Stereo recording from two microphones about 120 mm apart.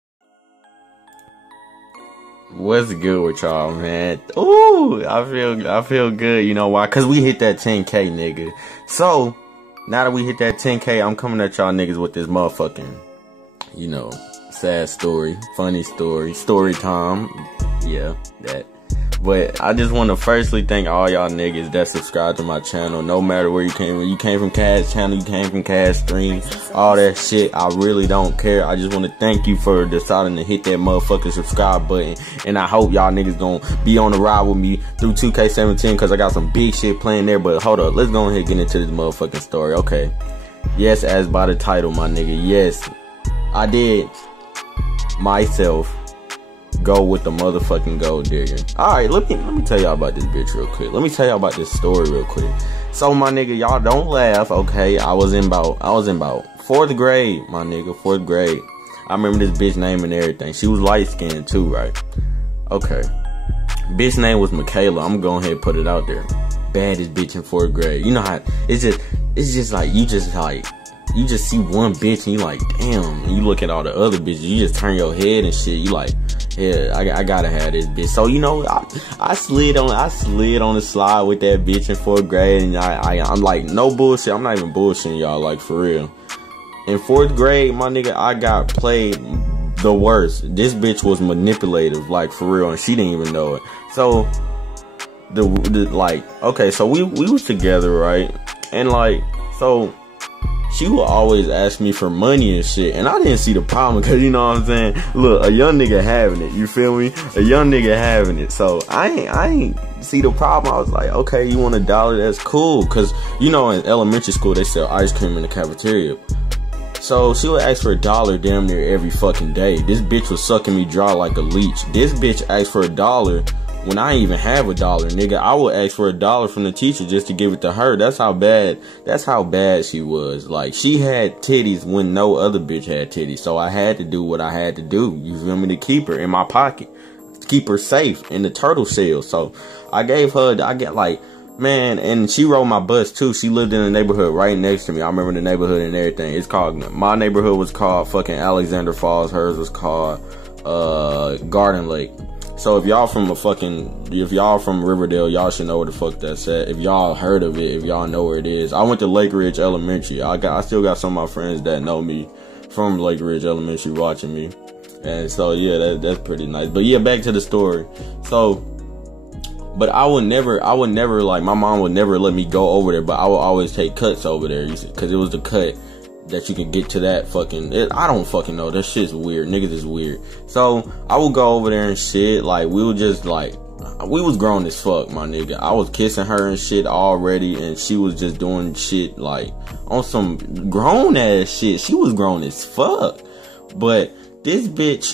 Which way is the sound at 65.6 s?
25° right (ahead or behind).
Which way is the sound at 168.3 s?
50° right (ahead or behind).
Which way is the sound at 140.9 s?
30° right (ahead or behind).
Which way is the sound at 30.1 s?
40° right (ahead or behind).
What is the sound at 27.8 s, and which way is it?
Speech, 30° right (ahead or behind).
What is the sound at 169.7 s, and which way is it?
Speech, 55° right (ahead or behind).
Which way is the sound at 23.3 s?
10° right (ahead or behind).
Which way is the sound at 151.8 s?
30° right (ahead or behind).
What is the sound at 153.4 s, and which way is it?
Speech, 50° right (ahead or behind).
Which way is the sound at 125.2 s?
40° right (ahead or behind).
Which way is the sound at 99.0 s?
15° right (ahead or behind).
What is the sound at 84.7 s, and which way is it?
Speech, 40° right (ahead or behind).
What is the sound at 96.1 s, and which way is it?
Speech, 25° right (ahead or behind).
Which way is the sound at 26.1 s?
35° right (ahead or behind).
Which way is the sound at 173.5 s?
45° right (ahead or behind).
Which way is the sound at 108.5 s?
25° right (ahead or behind).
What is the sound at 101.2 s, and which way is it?
Speech, 35° right (ahead or behind).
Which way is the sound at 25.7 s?
25° right (ahead or behind).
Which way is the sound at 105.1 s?
25° right (ahead or behind).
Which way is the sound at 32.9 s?
25° right (ahead or behind).